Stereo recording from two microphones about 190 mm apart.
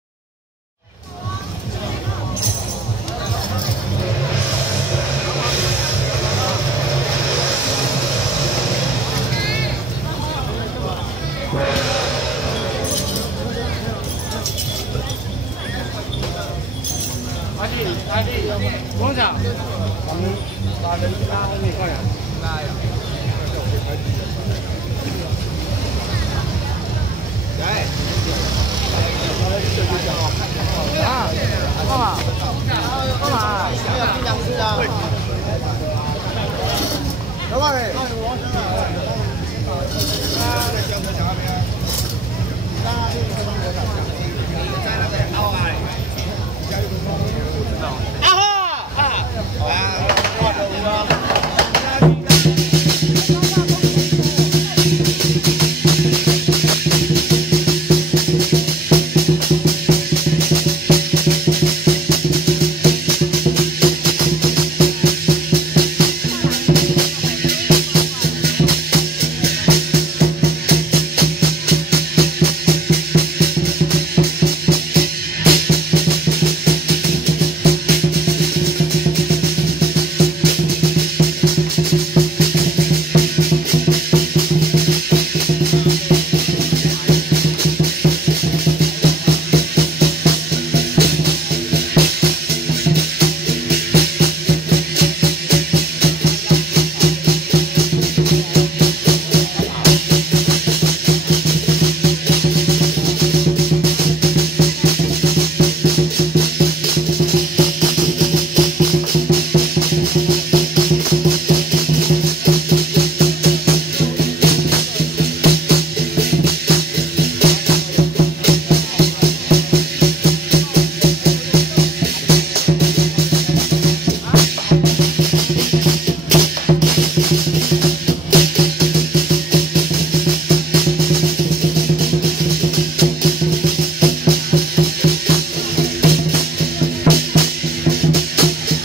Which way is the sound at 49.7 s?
50° right (ahead or behind).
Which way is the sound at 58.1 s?
55° right (ahead or behind).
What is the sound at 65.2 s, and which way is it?
Music, 50° right (ahead or behind).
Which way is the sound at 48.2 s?
40° right (ahead or behind).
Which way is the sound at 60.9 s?
55° right (ahead or behind).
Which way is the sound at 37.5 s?
20° right (ahead or behind).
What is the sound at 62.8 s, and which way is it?
Music, 50° right (ahead or behind).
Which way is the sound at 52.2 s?
55° right (ahead or behind).